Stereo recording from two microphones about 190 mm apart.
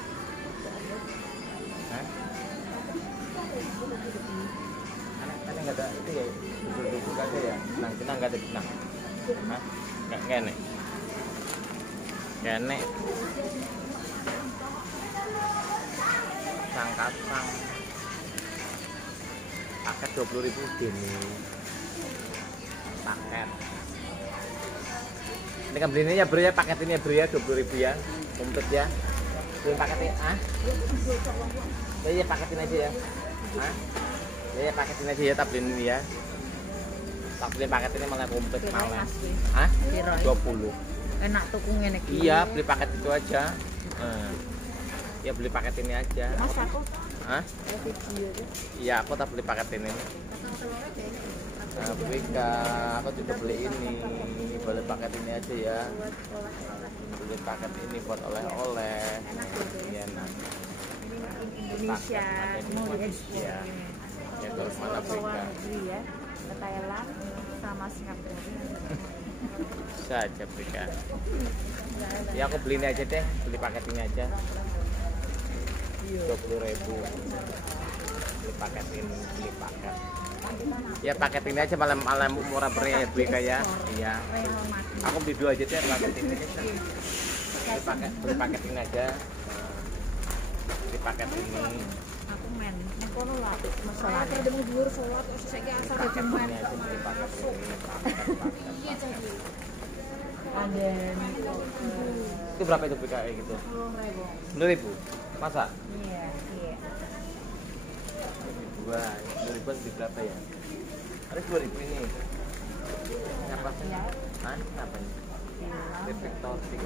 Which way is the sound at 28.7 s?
15° right (ahead or behind).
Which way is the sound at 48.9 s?
Centre (ahead or behind).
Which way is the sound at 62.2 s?
60° right (ahead or behind).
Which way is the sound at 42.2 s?
Centre (ahead or behind).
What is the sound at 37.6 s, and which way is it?
Speech, centre (ahead or behind).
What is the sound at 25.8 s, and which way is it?
Speech, 10° right (ahead or behind).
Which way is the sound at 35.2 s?
Centre (ahead or behind).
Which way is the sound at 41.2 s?
65° left (ahead or behind).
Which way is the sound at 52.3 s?
10° left (ahead or behind).